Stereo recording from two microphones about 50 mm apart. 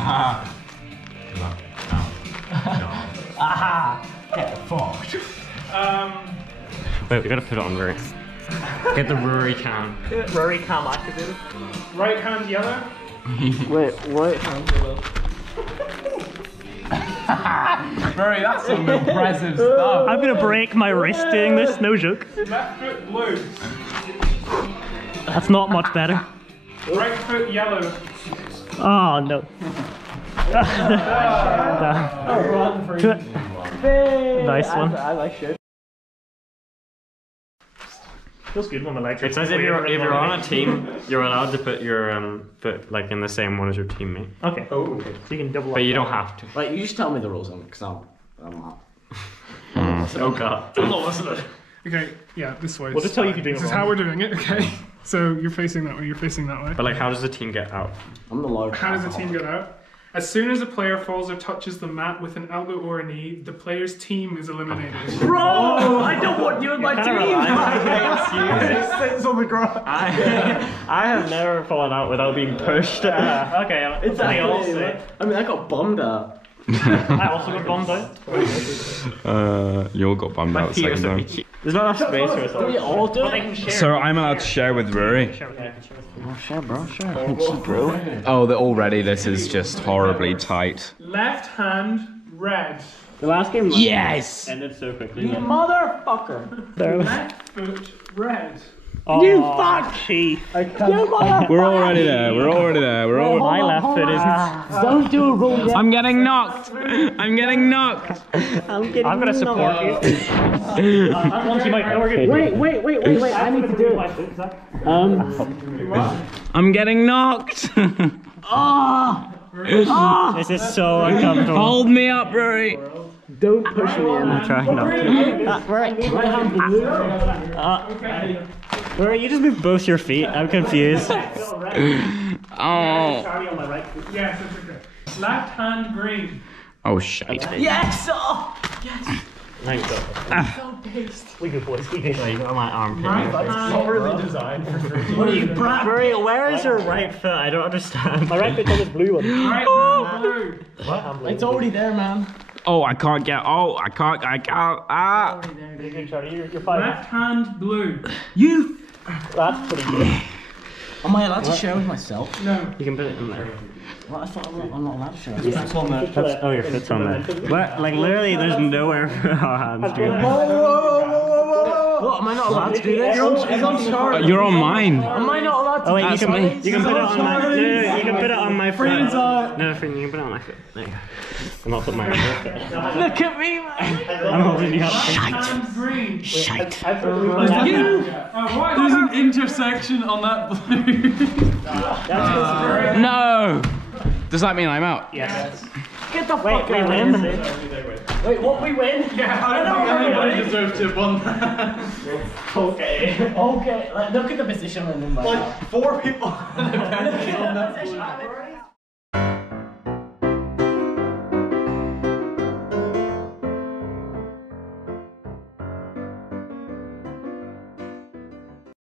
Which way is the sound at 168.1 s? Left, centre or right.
Left.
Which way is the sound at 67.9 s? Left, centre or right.
Left.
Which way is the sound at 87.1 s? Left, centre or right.
Centre.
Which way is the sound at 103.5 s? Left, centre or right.
Left.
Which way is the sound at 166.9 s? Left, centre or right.
Centre.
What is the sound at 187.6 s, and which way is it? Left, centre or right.
A man's voice, centre.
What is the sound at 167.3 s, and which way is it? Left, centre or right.
Speech, centre.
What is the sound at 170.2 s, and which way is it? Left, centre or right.
Singing, centre.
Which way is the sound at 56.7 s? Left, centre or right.
Centre.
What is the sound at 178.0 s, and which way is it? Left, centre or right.
A man's voice, left.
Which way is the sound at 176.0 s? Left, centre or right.
Centre.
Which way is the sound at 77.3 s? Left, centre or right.
Left.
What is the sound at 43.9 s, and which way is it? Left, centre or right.
Speech, centre.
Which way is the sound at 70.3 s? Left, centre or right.
Centre.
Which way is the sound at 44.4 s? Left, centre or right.
Left.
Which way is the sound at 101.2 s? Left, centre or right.
Centre.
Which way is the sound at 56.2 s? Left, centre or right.
Left.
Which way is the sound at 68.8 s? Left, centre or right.
Left.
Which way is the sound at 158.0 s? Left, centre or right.
Centre.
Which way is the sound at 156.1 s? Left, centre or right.
Left.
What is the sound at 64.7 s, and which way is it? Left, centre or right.
Speech, left.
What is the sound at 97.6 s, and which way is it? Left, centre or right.
A man's voice, centre.